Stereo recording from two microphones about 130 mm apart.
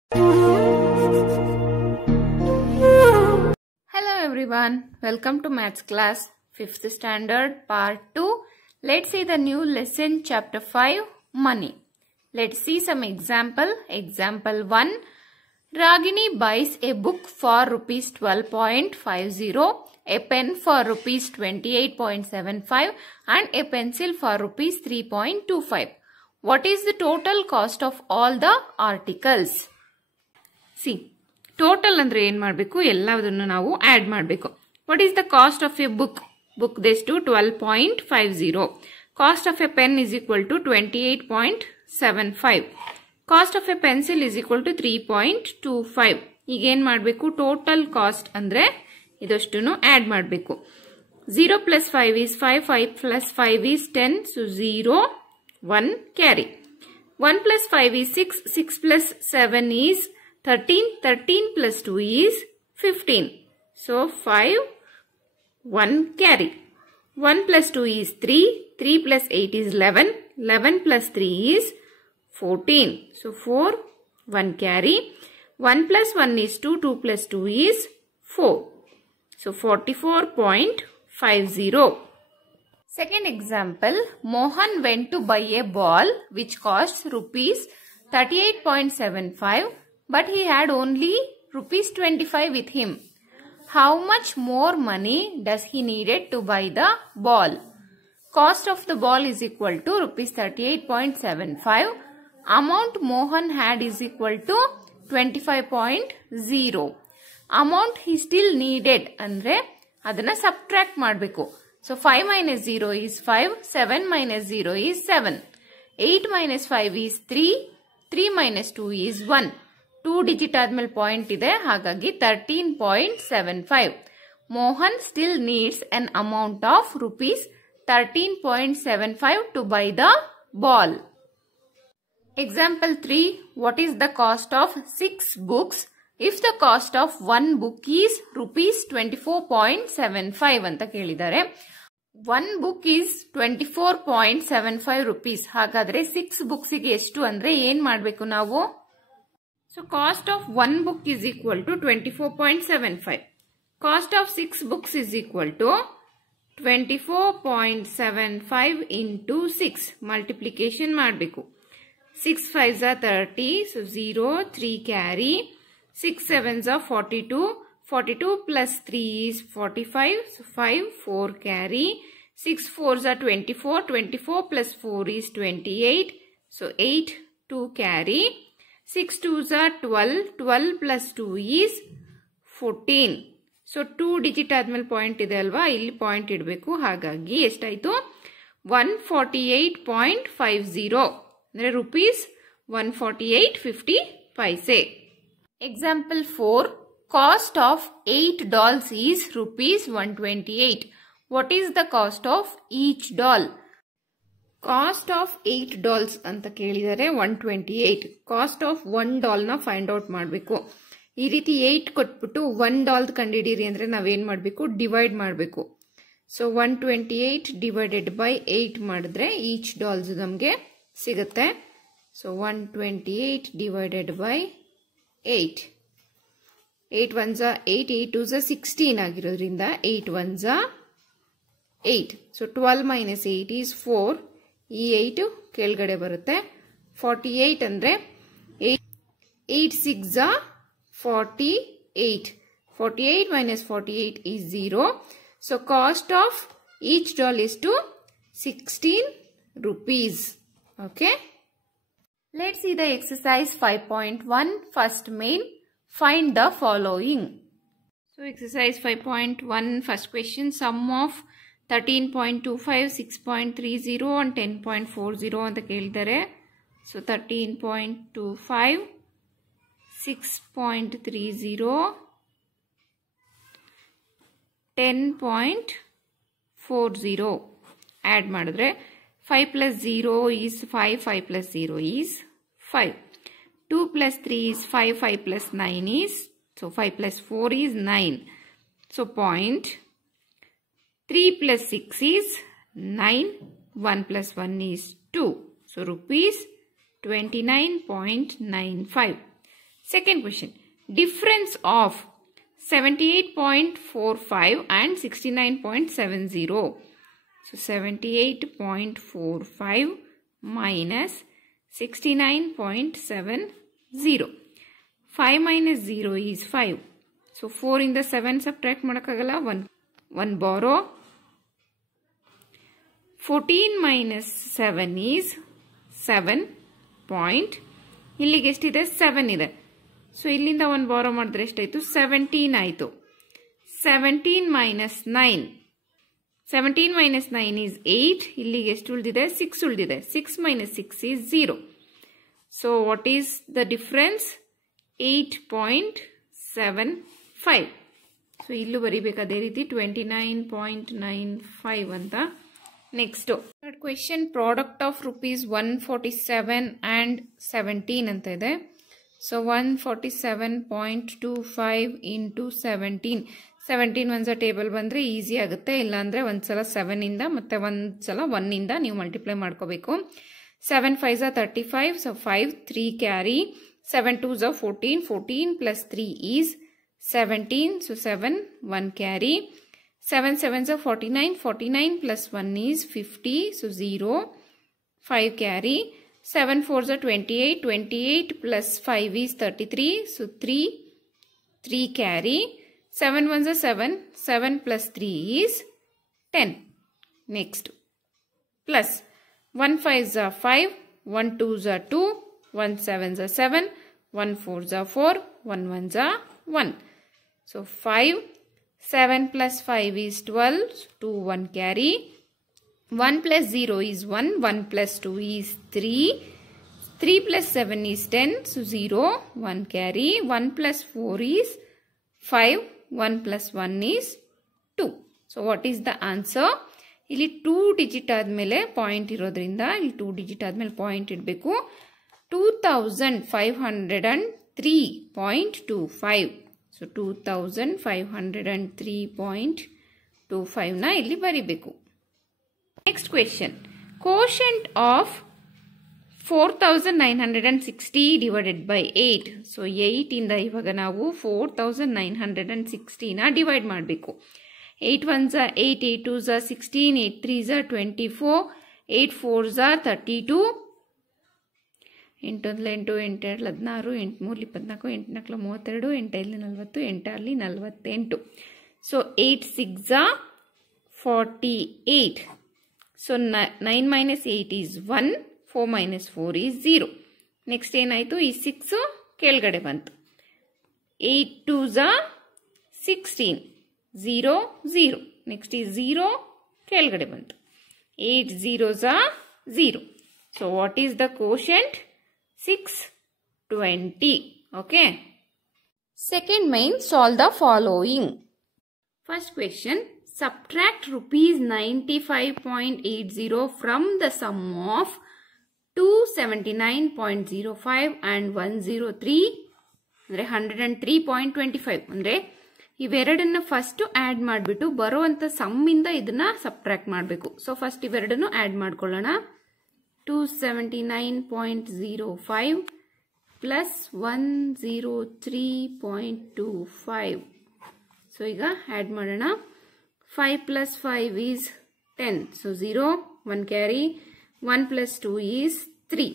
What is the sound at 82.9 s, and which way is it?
A woman's voice, 15° right (ahead or behind).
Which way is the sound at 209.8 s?
20° right (ahead or behind).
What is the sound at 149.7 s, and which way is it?
A woman's voice, 15° right (ahead or behind).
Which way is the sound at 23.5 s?
10° right (ahead or behind).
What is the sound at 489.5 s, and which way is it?
A woman's voice, 15° right (ahead or behind).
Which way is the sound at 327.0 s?
20° right (ahead or behind).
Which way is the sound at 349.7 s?
20° right (ahead or behind).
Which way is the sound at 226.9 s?
25° right (ahead or behind).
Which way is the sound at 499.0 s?
10° right (ahead or behind).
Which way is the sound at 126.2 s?
5° right (ahead or behind).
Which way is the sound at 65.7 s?
15° right (ahead or behind).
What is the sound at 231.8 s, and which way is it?
Speech, 25° right (ahead or behind).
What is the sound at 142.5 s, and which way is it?
A woman's voice, 10° right (ahead or behind).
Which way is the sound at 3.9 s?
20° right (ahead or behind).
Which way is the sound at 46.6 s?
10° right (ahead or behind).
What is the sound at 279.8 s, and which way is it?
A woman's voice, 15° right (ahead or behind).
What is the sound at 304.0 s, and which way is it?
A woman's voice, 15° right (ahead or behind).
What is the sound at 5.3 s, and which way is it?
A woman's voice, 15° right (ahead or behind).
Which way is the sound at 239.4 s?
20° right (ahead or behind).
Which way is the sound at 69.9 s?
15° right (ahead or behind).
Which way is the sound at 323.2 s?
15° right (ahead or behind).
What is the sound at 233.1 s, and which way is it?
A woman's voice, 20° right (ahead or behind).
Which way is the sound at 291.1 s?
15° right (ahead or behind).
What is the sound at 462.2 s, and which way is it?
A woman's voice, 10° right (ahead or behind).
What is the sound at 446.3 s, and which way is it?
A woman's voice, 15° right (ahead or behind).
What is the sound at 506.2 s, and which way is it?
A woman's voice, 10° right (ahead or behind).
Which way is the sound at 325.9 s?
15° right (ahead or behind).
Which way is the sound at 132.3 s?
15° right (ahead or behind).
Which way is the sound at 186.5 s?
15° right (ahead or behind).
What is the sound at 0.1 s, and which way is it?
Music, centre (ahead or behind).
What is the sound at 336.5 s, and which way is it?
A woman's voice, 15° right (ahead or behind).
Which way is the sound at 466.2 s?
10° right (ahead or behind).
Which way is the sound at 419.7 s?
10° right (ahead or behind).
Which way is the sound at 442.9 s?
15° right (ahead or behind).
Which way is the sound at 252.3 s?
15° right (ahead or behind).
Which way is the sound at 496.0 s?
10° right (ahead or behind).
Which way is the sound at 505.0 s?
10° right (ahead or behind).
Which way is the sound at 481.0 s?
15° right (ahead or behind).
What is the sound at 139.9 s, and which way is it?
A woman's voice, 15° right (ahead or behind).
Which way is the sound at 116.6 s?
10° right (ahead or behind).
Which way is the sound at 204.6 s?
15° right (ahead or behind).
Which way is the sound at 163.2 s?
15° right (ahead or behind).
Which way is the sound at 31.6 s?
10° right (ahead or behind).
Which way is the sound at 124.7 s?
15° right (ahead or behind).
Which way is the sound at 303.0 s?
15° right (ahead or behind).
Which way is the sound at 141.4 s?
10° right (ahead or behind).